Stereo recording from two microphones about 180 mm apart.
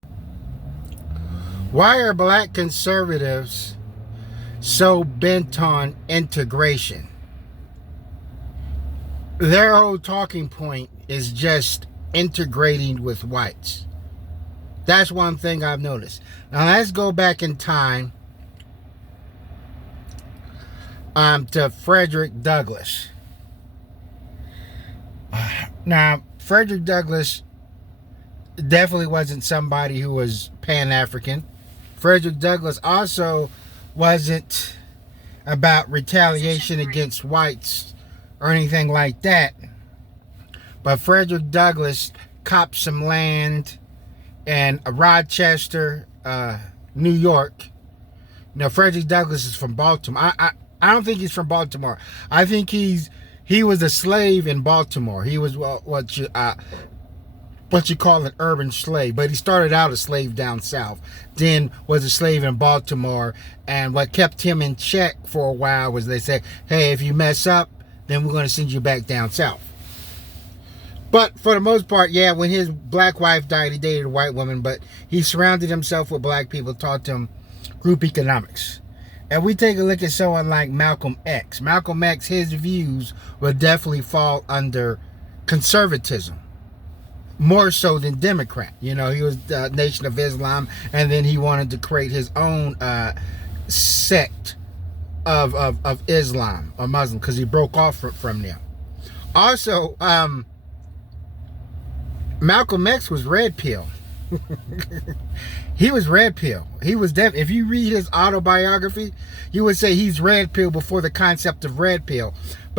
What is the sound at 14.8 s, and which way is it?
A man's voice, 70° left (ahead or behind).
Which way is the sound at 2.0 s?
70° left (ahead or behind).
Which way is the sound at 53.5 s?
65° left (ahead or behind).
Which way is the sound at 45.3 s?
65° left (ahead or behind).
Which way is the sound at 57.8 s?
65° left (ahead or behind).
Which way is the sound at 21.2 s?
70° left (ahead or behind).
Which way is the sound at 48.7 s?
65° left (ahead or behind).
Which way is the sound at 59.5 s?
65° left (ahead or behind).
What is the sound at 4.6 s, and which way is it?
A man's voice, 70° left (ahead or behind).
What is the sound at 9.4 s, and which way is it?
A man's voice, 70° left (ahead or behind).